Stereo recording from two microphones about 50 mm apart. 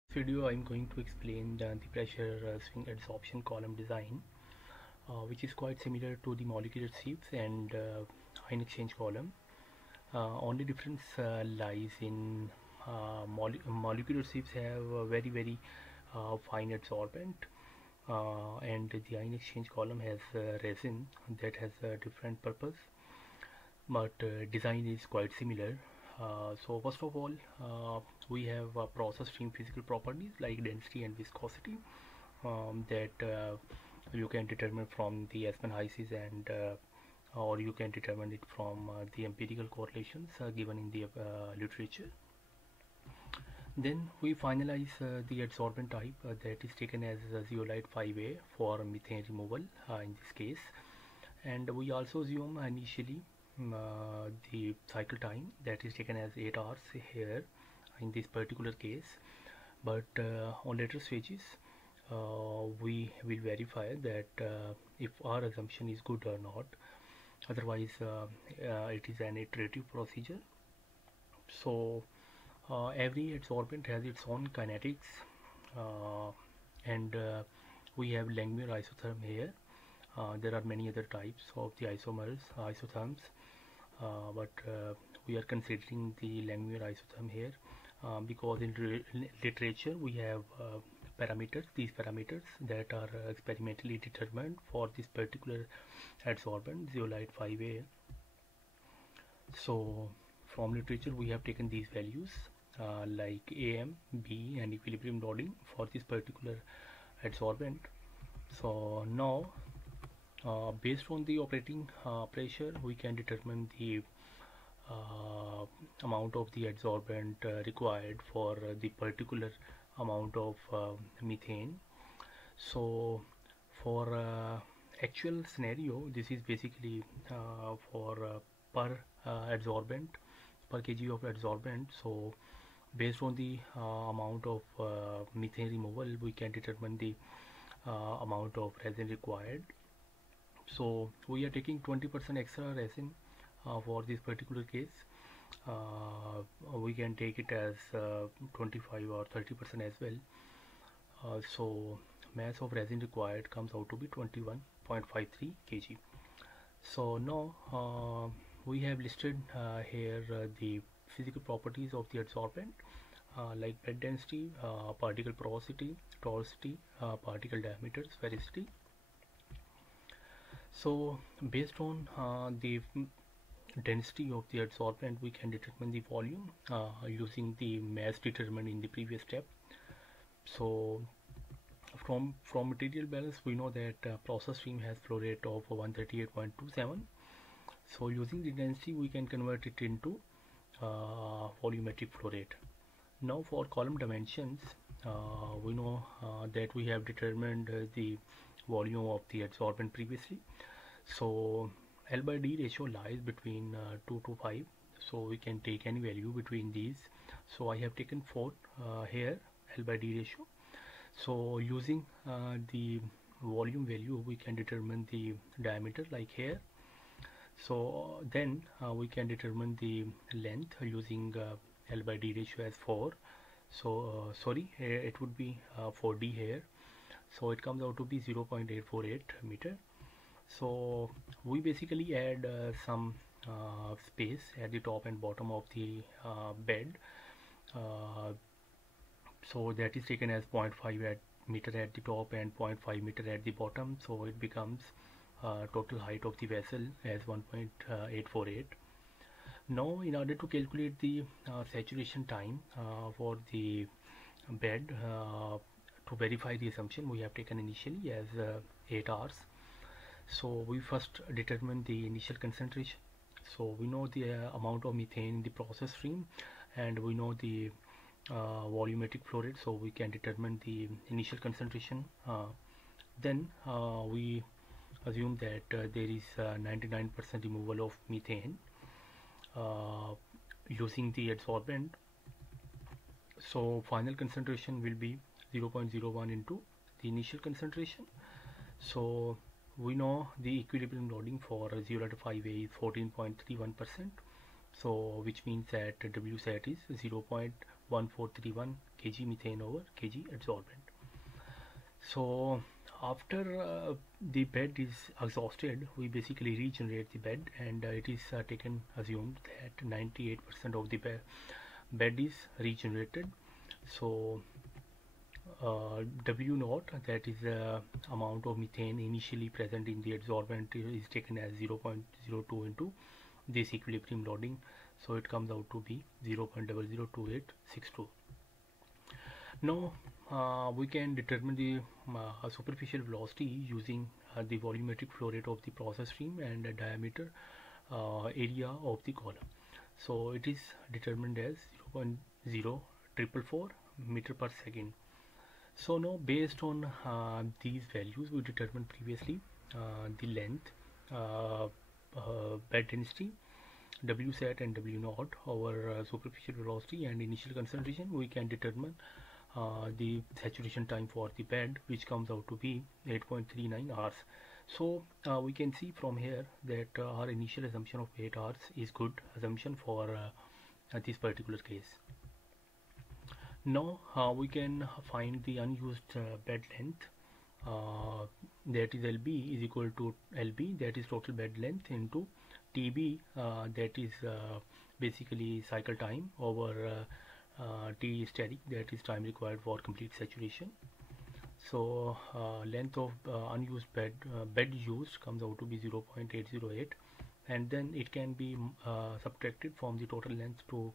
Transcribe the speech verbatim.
video I'm going to explain the, the pressure uh, swing adsorption column design, uh, which is quite similar to the molecular sieves and uh, ion exchange column. Uh, only difference uh, lies in uh, mole molecular sieves have a very very uh, fine adsorbent, uh, and the ion exchange column has uh, resin that has a different purpose, but uh, design is quite similar. Uh, so first of all, uh, we have uh, process stream physical properties like density and viscosity um, that uh, you can determine from the Aspen Hyces, and uh, or you can determine it from uh, the empirical correlations uh, given in the uh, literature. Then we finalize uh, the adsorbent type uh, that is taken as uh, zeolite five A for methane removal uh, in this case, and we also assume initially Uh, the cycle time that is taken as eight hours here in this particular case, but uh, on later stages uh, we will verify that uh, if our assumption is good or not. Otherwise uh, uh, it is an iterative procedure. So uh, every adsorbent has its own kinetics, uh, and uh, we have Langmuir isotherm here. Uh, there are many other types of the isomers, uh, isotherms, uh, but uh, we are considering the Langmuir isotherm here uh, because in literature we have uh, parameters, these parameters that are uh, experimentally determined for this particular adsorbent, zeolite five A. So from literature we have taken these values uh, like A M, B and equilibrium loading for this particular adsorbent. So now Uh, based on the operating uh, pressure, we can determine the uh, amount of the adsorbent uh, required for uh, the particular amount of uh, methane. So for uh, actual scenario, this is basically uh, for uh, per uh, adsorbent, per kg of adsorbent. So based on the uh, amount of uh, methane removal, we can determine the uh, amount of resin required. So we are taking twenty percent extra resin uh, for this particular case. Uh, we can take it as uh, twenty-five or thirty percent as well. Uh, so mass of resin required comes out to be twenty-one point five three kilograms. So now uh, we have listed uh, here uh, the physical properties of the adsorbent, uh, like bed density, uh, particle porosity, torusity, uh, particle diameter, sphericity. So based on uh, the density of the adsorbent, we can determine the volume uh, using the mass determined in the previous step. So from from material balance, we know that uh, process stream has flow rate of one thirty-eight point two seven. So using the density, we can convert it into uh, volumetric flow rate. Now for column dimensions, uh, we know uh, that we have determined uh, the volume of the adsorbent previously. So L by D ratio lies between uh, two to five, so we can take any value between these. So I have taken four uh, here, L by D ratio, So using uh, the volume value we can determine the diameter like here. So then uh, we can determine the length using uh, L by D ratio as four. So uh, sorry, it would be uh, four D here, so it comes out to be zero point eight four eight meter. So we basically add uh, some uh, space at the top and bottom of the uh, bed, uh, so that is taken as zero point five at meter at the top and zero point five meter at the bottom, so it becomes uh, total height of the vessel as one point eight four eight. Now in order to calculate the uh, saturation time uh, for the bed, uh, to verify the assumption we have taken initially as uh, eight hours. So we first determine the initial concentration. So we know the uh, amount of methane in the process stream, and we know the uh, volumetric flow rate, so we can determine the initial concentration. Uh, then uh, we assume that uh, there is ninety-nine percent uh, removal of methane uh, using the adsorbent. So final concentration will be zero point zero one into the initial concentration. So we know the equilibrium loading for zero to five A is fourteen point three one percent, so which means that W sat is zero point one four three one kilograms methane over kg adsorbent. So after uh, the bed is exhausted, we basically regenerate the bed, and uh, it is uh, taken assumed that ninety-eight percent of the be bed is regenerated. So uh, W naught, that is the uh, amount of methane initially present in the adsorbent, is taken as zero point zero two into this equilibrium loading, so it comes out to be zero point zero zero two eight six two. Now uh, we can determine the uh, superficial velocity using uh, the volumetric flow rate of the process stream and the diameter uh, area of the column. So it is determined as zero point zero four four four meter per second. So now based on uh, these values we determined previously uh, the length, uh, uh, bed density, W sat and W naught over uh, superficial velocity and initial concentration. We can determine uh, the saturation time for the bed, which comes out to be eight point three nine hours. So uh, we can see from here that uh, our initial assumption of eight hours is good assumption for uh, this particular case. Now uh, we can find the unused uh, bed length, uh, that is L B is equal to L B, that is total bed length, into T B, uh, that is uh, basically cycle time, over uh, uh, T static, that is time required for complete saturation. So uh, length of uh, unused bed uh, bed used comes out to be zero point eight zero eight, and then it can be uh, subtracted from the total length to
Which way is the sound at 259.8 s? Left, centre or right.
Centre.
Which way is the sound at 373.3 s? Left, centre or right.
Centre.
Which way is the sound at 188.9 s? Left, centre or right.
Centre.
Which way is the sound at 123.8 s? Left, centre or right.
Centre.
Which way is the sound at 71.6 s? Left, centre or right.
Centre.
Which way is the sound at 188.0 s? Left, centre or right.
Centre.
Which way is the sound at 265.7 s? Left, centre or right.
Centre.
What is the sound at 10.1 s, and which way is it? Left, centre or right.
Speech, centre.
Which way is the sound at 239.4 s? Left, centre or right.
Centre.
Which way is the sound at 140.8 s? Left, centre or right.
Centre.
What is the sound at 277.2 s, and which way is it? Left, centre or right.
Speech, centre.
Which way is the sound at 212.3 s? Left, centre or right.
Centre.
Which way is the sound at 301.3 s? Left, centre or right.
Centre.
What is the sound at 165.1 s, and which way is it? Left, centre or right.
Speech, centre.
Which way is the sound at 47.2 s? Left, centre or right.
Centre.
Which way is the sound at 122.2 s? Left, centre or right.
Centre.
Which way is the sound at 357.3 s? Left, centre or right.
Centre.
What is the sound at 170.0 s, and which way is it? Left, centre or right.
Speech, centre.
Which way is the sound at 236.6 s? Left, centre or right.
Centre.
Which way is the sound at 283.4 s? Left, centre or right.
Centre.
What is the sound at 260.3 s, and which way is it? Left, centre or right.
Speech, centre.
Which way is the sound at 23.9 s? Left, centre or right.
Centre.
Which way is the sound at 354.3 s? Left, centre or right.
Centre.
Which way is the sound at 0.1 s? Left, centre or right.
Centre.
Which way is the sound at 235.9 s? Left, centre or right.
Centre.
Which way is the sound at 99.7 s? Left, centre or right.
Centre.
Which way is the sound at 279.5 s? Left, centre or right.
Centre.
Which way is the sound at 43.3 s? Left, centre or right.
Centre.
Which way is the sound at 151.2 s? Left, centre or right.
Centre.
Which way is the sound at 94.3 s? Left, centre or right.
Centre.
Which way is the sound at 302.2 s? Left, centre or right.
Centre.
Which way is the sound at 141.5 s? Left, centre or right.
Centre.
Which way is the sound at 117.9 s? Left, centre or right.
Centre.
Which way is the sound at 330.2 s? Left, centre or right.
Centre.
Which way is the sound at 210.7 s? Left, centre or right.
Centre.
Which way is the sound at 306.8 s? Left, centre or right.
Centre.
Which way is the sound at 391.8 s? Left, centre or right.
Centre.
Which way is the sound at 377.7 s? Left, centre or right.
Centre.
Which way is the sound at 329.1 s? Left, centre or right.
Centre.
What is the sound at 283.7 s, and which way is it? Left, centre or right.
Speech, centre.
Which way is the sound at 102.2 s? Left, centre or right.
Centre.